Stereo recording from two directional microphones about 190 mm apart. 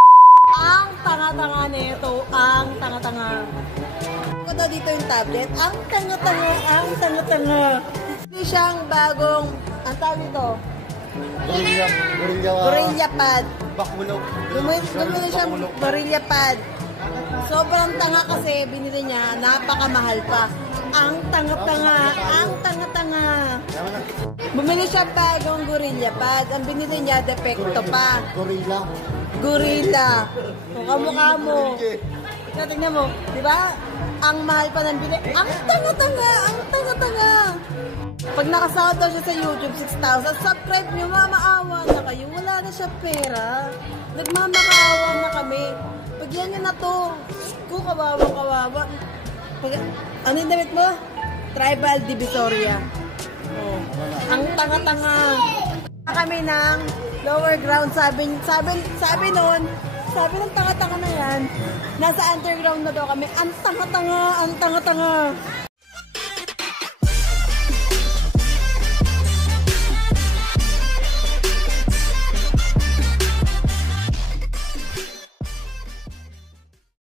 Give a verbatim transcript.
Ang tanga-tanga nito, ang tanga-tanga. Ako daw dito yung tablet, ang tanga-tanga, ang tanga-tanga. Hindi siyang bagong, ang tawag nito? Gorilla, gorilla, gorilla pad. Bakbulog. Bumili siyang gorilla pad. Sobrang tanga kasi binili niya, napakamahal pa. Ang tanga-tanga, ang tanga-tanga. Bumili siya bagong gorilla pad. Ang binili niya, defecto pa. Gorilla. Gorilla. Mukha-mukha mo. Tingnan mo, di ba? Ang mahal pa ng bili. Ang tanga-tanga, ang tanga-tanga. Pag nakasahod daw siya sa YouTube, six thousand, subscribe niyo, mamaawa na kayo. Wala na siya pera. Nagmamakaawa na kami. Pag yan yun na to, ko kawawa-kawawa. Pag, ano yung damit mo? Tribal Divisoria. Oh. Ang tanga-tanga. Kami ng lower ground, sabi, sabi, sabi noon, sabi ng tanga-tanga na yan, nasa underground na daw kami. Ang tanga-tanga, ang tanga-tanga.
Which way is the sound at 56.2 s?
10° left (ahead or behind).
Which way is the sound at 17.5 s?
30° left (ahead or behind).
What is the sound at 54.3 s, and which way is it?
Music, 25° left (ahead or behind).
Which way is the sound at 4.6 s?
25° left (ahead or behind).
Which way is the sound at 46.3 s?
20° left (ahead or behind).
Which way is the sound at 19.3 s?
30° left (ahead or behind).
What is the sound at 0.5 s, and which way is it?
Music, 20° left (ahead or behind).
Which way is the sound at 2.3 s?
25° left (ahead or behind).